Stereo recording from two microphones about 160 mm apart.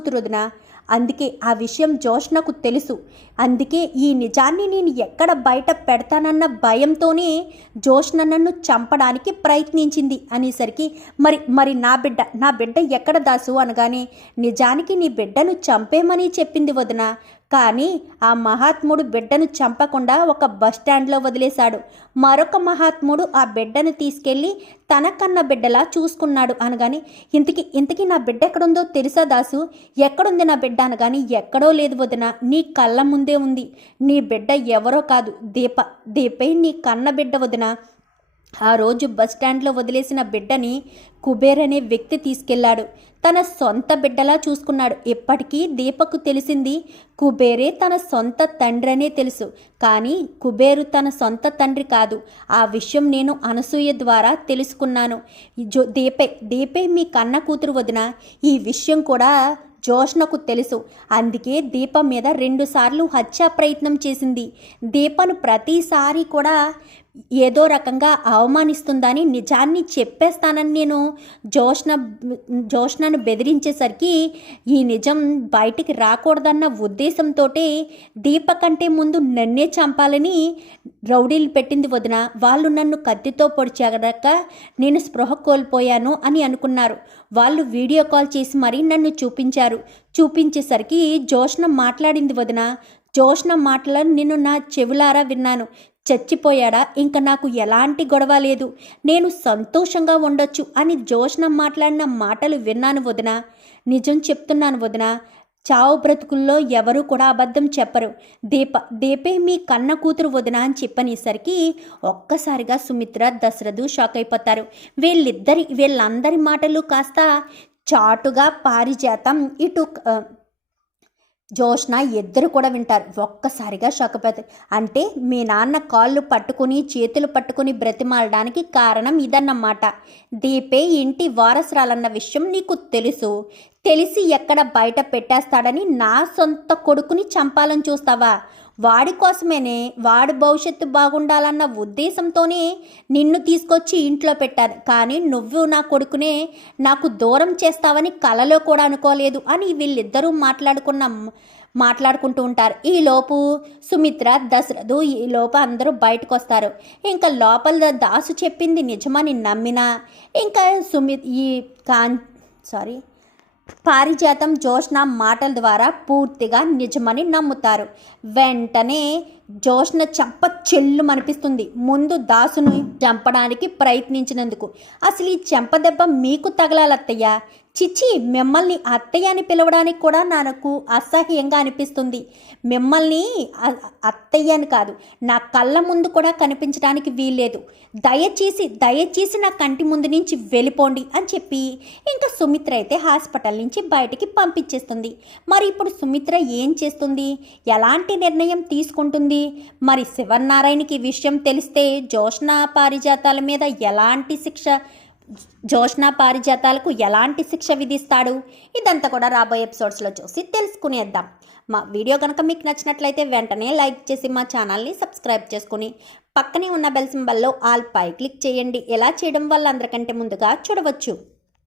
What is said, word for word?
వదినా, అందుకే ఆ విషయం జోష్నకు తెలుసు. అందుకే ఈ నిజాన్ని నేను ఎక్కడ బయట పెడతానన్న భయంతోనే జోష్న నన్ను చంపడానికి ప్రయత్నించింది అనేసరికి, మరి మరి నా బిడ్డ నా బిడ్డ ఎక్కడ దాసు అనగానే, నిజానికి నీ బిడ్డను చంపేమని చెప్పింది వదినా, కానీ ఆ మహాత్ముడు బిడ్డను చంపకుండా ఒక బస్టాండ్లో వదిలేశాడు. మరొక మహాత్ముడు ఆ బిడ్డను తీసుకెళ్ళి తన కన్న బిడ్డలా చూసుకున్నాడు అనగాని, ఇంతకి ఇంతకీ నా బిడ్డ ఎక్కడుందో తెలుసా దాసు? ఎక్కడుంది నా బిడ్డ అనగాని, ఎక్కడో లేదు వదిన, నీ కళ్ళ ముందే ఉంది. నీ బిడ్డ ఎవరో కాదు, దీప. దీపే నీ కన్న బిడ్డ వదిన. ఆ రోజు బస్టాండ్లో వదిలేసిన బిడ్డని కుబేర్ అనే వ్యక్తి తీసుకెళ్లాడు. తన సొంత బిడ్డలా చూసుకున్నాడు. ఇప్పటికీ దీపకు తెలిసింది కుబేరే తన సొంత తండ్రి అనే తెలుసు, కానీ కుబేరు తన సొంత తండ్రి కాదు. ఆ విషయం నేను అనసూయ ద్వారా తెలుసుకున్నాను. జో దీపే దీపే మీ కన్న కూతురు వదిన. ఈ విషయం కూడా జోష్నకు తెలుసు. అందుకే దీప మీద రెండుసార్లు హత్యా ప్రయత్నం చేసింది. దీపను ప్రతిసారి కూడా ఏదో రకంగా అవమానిస్తుందని నిజాన్ని చెప్పేస్తానని నేను జోష్న జోష్నను బెదిరించేసరికి ఈ నిజం బయటికి రాకూడదన్న ఉద్దేశంతో దీప కంటే ముందు నన్నే చంపాలని రౌడీలు పెట్టింది వదిన. వాళ్ళు నన్ను కత్తితో పొడిచాక నేను స్పృహ కోల్పోయాను అని అనుకున్నారు. వాళ్ళు వీడియో కాల్ చేసి మరీ నన్ను చూపించారు. చూపించేసరికి జోష్న మాట్లాడింది వదిన. జోష్న మాటలను నేను నా చెవులారా విన్నాను. చచ్చిపోయాడా, ఇంకా నాకు ఎలాంటి గొడవ లేదు, నేను సంతోషంగా ఉండొచ్చు అని జోష్న మాట్లాడిన మాటలు విన్నాను వదిన. నిజం చెప్తున్నాను వదిన, చావు బ్రతుకుల్లో ఎవరు కూడా అబద్ధం చెప్పరు. దీప దీపే మీ కన్న కూతురు వదిన అని చెప్పనేసరికి ఒక్కసారిగా సుమిత్ర, దశరథు షాక్ అయిపోతారు. వీళ్ళిద్దరి వీళ్ళందరి మాటలు కాస్త చాటుగా పారిజాతం ఇటు జోష్న ఇద్దరు కూడా వింటారు. ఒక్కసారిగా షాక్ అయిపోతారు. అంటే మీ నాన్న కాళ్ళు పట్టుకుని చేతులు పట్టుకుని బ్రతిమాలడానికి కారణం ఇదన్నమాట. దీపే ఇంటి వారసురాలన్న విషయం నీకు తెలుసు. తెలిసి ఎక్కడ బయట పెట్టేస్తాడని నా సొంత కొడుకుని చంపాలని చూస్తావా? వాడి కోసమేనే, వాడి భవిష్యత్తు బాగుండాలన్న ఉద్దేశంతోనే నిన్ను తీసుకొచ్చి ఇంట్లో పెట్టాను. కానీ నువ్వు నా కొడుకునే నాకు దూరం చేస్తావని కలలో కూడా అనుకోలేదు అని వీళ్ళిద్దరూ మాట్లాడుకున్న మాట్లాడుకుంటూ ఉంటారు. ఈలోపు సుమిత్ర, దశరథు ఈలోపు అందరూ బయటకు వస్తారు. ఇంకా లోపల దాసు చెప్పింది నిజమని నమ్మినా ఇంకా సుమి ఈ కాన్ సారీ పారిజాతం జోష్న మాటల ద్వారా పూర్తిగా నిజమని నమ్ముతారు. వెంటనే జోష్న చంప చెల్లు అనిపిస్తుంది. ముందు దాసును చంపడానికి ప్రయత్నించినందుకు. అసలు ఈ చెంపదెబ్బ మీకు తగలాలత్తయ్య. చిచ్చి, మిమ్మల్ని అత్తయ్య అని పిలవడానికి కూడా నాకు అసహ్యంగా అనిపిస్తుంది. మిమ్మల్ని అత్తయ్య అని కాదు, నా కళ్ళ ముందు కూడా కనిపించడానికి వీల్లేదు. దయచేసి దయచేసి నా కంటి ముందు నుంచి వెళ్ళిపోండి అని చెప్పి ఇంకా సుమిత్ర అయితే హాస్పిటల్ నుంచి బయటికి పంపించేస్తుంది. మరి ఇప్పుడు సుమిత్ర ఏం చేస్తుంది, ఎలాంటి నిర్ణయం తీసుకుంటుంది? మరి శివనారాయణకి విషయం తెలిస్తే జోష్న పారిజాతాల మీద ఎలాంటి శిక్ష జోష్న పారిజాతాలకు ఎలాంటి శిక్ష విధిస్తాడు? ఇదంతా కూడా రాబోయే ఎపిసోడ్స్లో చూసి తెలుసుకునేద్దాం. మా వీడియో కనుక మీకు నచ్చినట్లయితే వెంటనే లైక్ చేసి మా ఛానల్ని సబ్స్క్రైబ్ చేసుకుని పక్కనే ఉన్న బెల్ సింబల్లో ఆల్ పై క్లిక్ చేయండి. ఎలా చేయడం వల్ల అందరికంటే ముందుగా చూడవచ్చు.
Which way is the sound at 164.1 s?
20° right (ahead or behind).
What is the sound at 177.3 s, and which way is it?
A woman's voice, 25° right (ahead or behind).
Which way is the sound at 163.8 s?
10° right (ahead or behind).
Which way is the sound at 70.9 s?
90° right.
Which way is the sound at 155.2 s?
30° right (ahead or behind).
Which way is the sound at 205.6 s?
55° right (ahead or behind).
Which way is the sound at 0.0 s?
20° right (ahead or behind).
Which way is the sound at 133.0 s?
30° right (ahead or behind).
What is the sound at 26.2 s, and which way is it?
A woman's voice, 30° right (ahead or behind).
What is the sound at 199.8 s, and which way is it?
A woman's voice, 30° right (ahead or behind).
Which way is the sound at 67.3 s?
35° right (ahead or behind).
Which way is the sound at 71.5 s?
35° right (ahead or behind).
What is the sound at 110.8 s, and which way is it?
A woman's voice, 35° right (ahead or behind).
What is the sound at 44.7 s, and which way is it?
A woman's voice, 30° right (ahead or behind).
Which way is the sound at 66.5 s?
15° right (ahead or behind).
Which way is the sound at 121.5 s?
25° right (ahead or behind).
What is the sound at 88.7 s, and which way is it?
A woman's voice, 30° right (ahead or behind).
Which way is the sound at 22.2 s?
25° right (ahead or behind).